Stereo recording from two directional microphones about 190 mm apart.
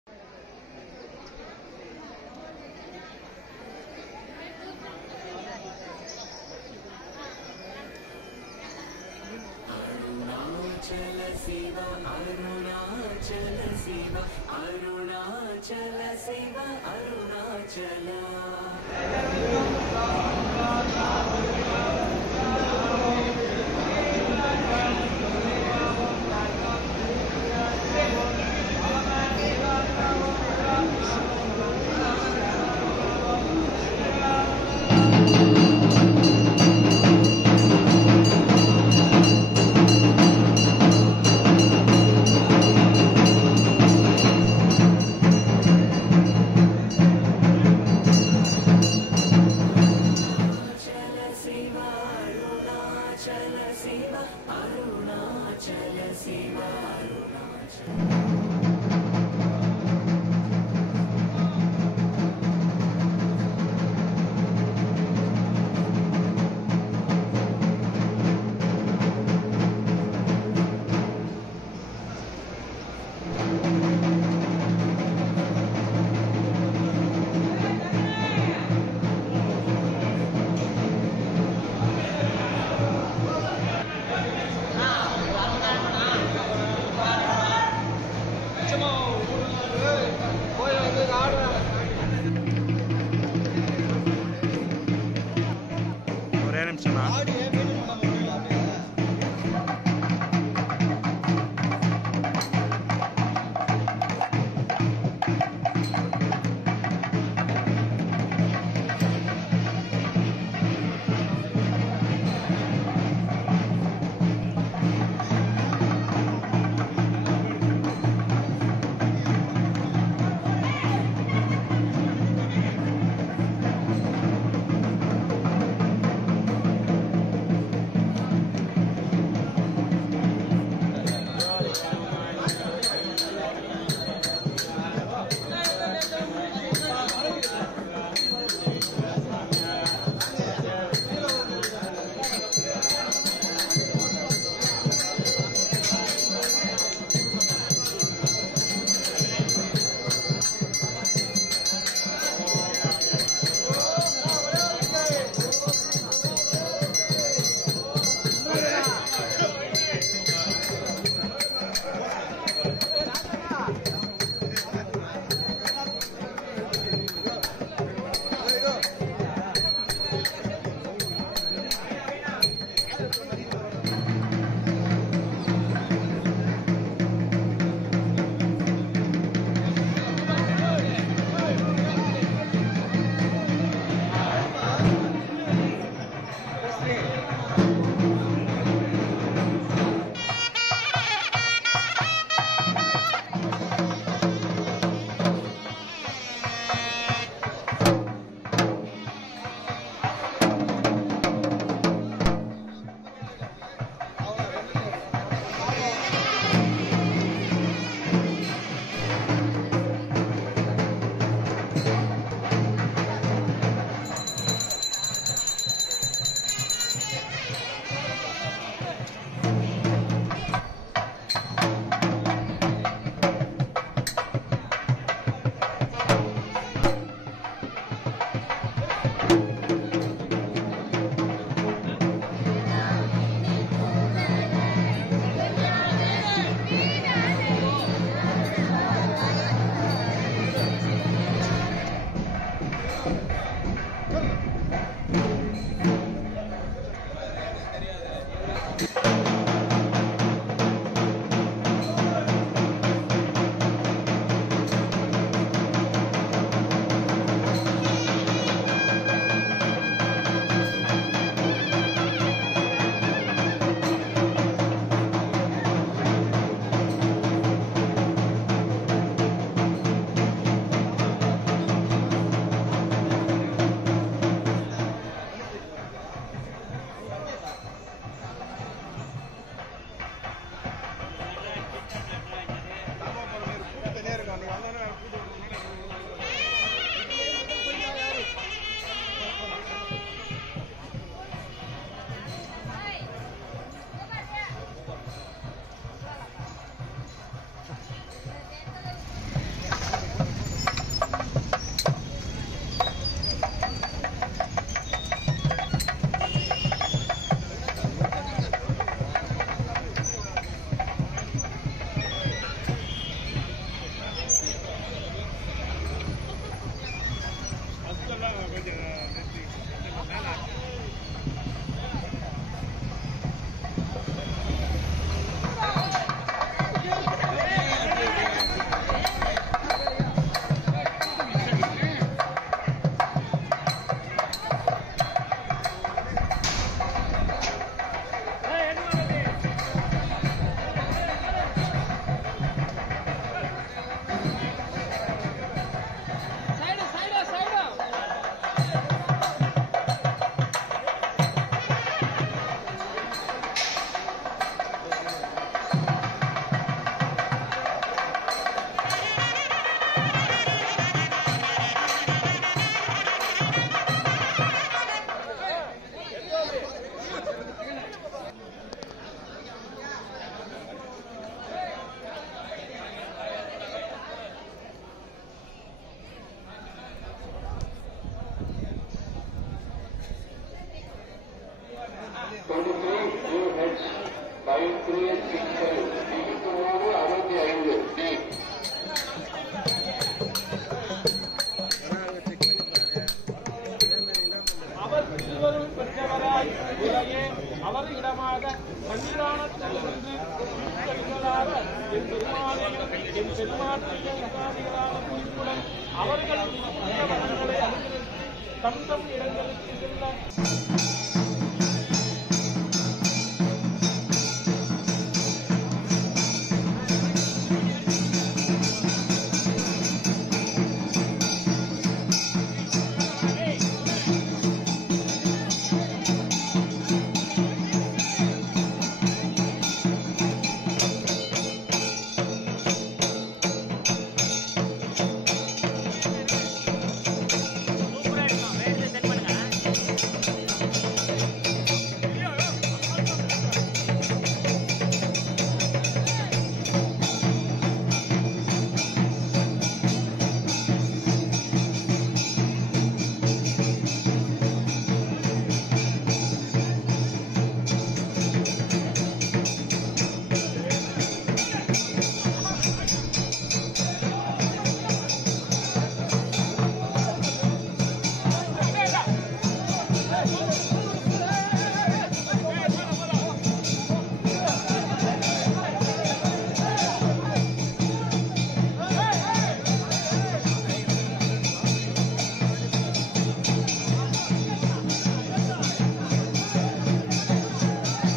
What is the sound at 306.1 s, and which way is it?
Mechanisms, 50° right (ahead or behind).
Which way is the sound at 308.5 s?
45° right (ahead or behind).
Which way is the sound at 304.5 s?
40° right (ahead or behind).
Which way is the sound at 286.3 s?
30° right (ahead or behind).